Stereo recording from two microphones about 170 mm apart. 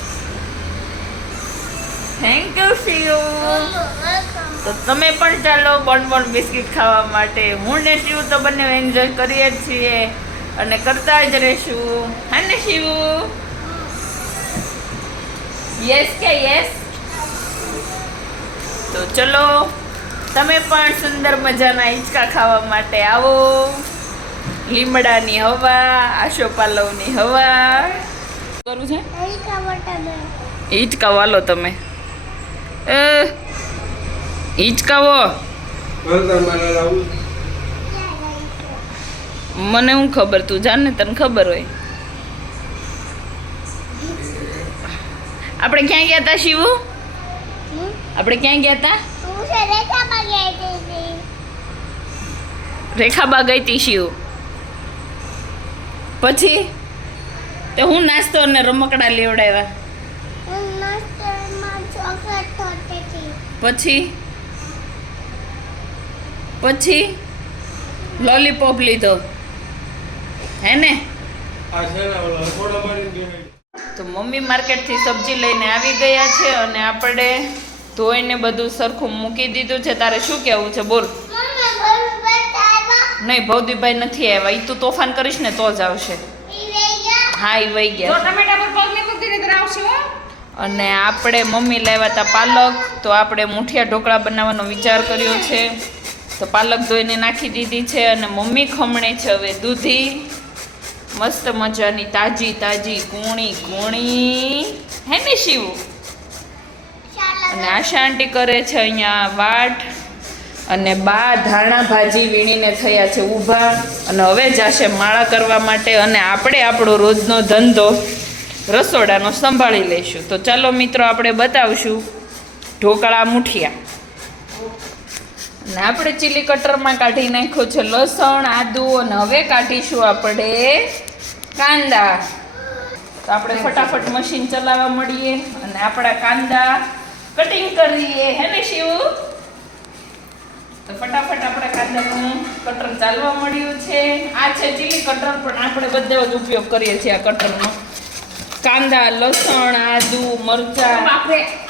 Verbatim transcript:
Thank you Shiv. તો તમે પણ ચાલો બોનબોન બિસ્કિટ ખાવા માટે. હું ને શિવ તો બંને એન્જોય કરીએ જ છીએ અને કરતા જ રહીશું. હા ને શિવ? યસ કે યસ? તો ચલો તમે પણ સુંદર મજાના હિંચકા ખાવા માટે આવો. લીમડાની હવા, આશોપાલવની હવા કરું છે. હિંચકા વાલો તમે હિંચકાવો. મને હું ખબર, તું જાણ ને, તને ખબર હોય. આપણે ક્યાં ગયા હતા શિવ? આપણે ક્યાં ગયા હતા? રેખાબા ગઈ હતી શિવ. પછી તો હું નાસ્તો અને રમકડા લેવડાવ્યા. પછી પછી લોલીપોપ લીધો હે ને? તો મમ્મી માર્કેટથી સબ્જી લઈને આવી ગયા છે અને આપણે ધોઈને બધું સરખું મૂકી દીધું છે. તારે શું કહેવું છે બોલ? નહીં, ભવદીભાઈ નથી આવ્યા. ઈ તું તોફાન કરીશ ને તો જ આવશે. હા, ઈ વહી ગયા. અને આપણે મમ્મી લાવ્યા હતા પાલક, તો આપણે મુઠિયા ઢોકળા બનાવવાનો વિચાર કર્યો છે. તો પાલક ધોઈને નાખી દીધી છે અને મમ્મી ખમણે છે હવે દૂધી. મસ્ત મજાની તાજી તાજી કૂણી કૂણી હે ને શિવ? અને આશા આંટી કરે છે અહીંયા વાટ. અને બા ધાણા ભાજી વીણીને થયા છે ઊભા અને હવે જાશે માળા કરવા માટે. અને આપણે આપણો રોજનો ધંધો રસોડાનો સંભાળી લઈશું. તો ચાલો મિત્રો આપણે બતાવશું ઢોકળા મુઠિયા. અને આપણે ચીલી કટરમાં કાઢી નાખ્યો છે લસણ, આદુ અને હવે કાઢીશું આપણે કાંદા. તો આપણે ફટાફટ મશીન ચલાવવા મળીએ અને આપણા કાંદા કટિંગ કરીએ હે ને શિવ? તો ફટાફટ આપણા કાંદાનું કટર ચાલવા મળ્યું છે. આ છે ચીલી કટર, પણ આપણે બધા જ ઉપયોગ કરીએ છીએ આ કટરનો. કાંદા, લસણ, આદુ, મરચાં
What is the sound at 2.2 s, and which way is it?
Speech, 15° right (ahead or behind).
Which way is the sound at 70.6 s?
55° right (ahead or behind).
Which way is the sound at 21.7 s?
10° right (ahead or behind).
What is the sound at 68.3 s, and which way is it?
A man's voice, 55° right (ahead or behind).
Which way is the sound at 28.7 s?
35° right (ahead or behind).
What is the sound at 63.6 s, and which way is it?
A woman's voice, 55° right (ahead or behind).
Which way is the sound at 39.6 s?
Centre (ahead or behind).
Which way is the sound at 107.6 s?
5° left (ahead or behind).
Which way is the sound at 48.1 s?
40° right (ahead or behind).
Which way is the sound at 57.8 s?
35° right (ahead or behind).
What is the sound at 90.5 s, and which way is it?
Speech, 5° left (ahead or behind).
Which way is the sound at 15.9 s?
10° right (ahead or behind).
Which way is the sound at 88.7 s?
65° left (ahead or behind).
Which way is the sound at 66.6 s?
50° right (ahead or behind).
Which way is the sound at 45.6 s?
5° right (ahead or behind).